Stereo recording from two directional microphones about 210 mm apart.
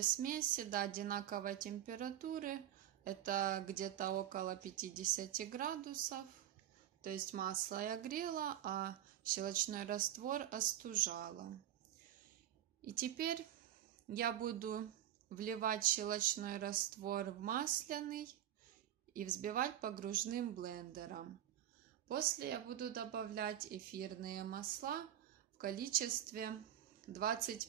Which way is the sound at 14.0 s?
45° right (ahead or behind).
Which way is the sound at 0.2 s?
40° right (ahead or behind).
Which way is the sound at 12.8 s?
45° right (ahead or behind).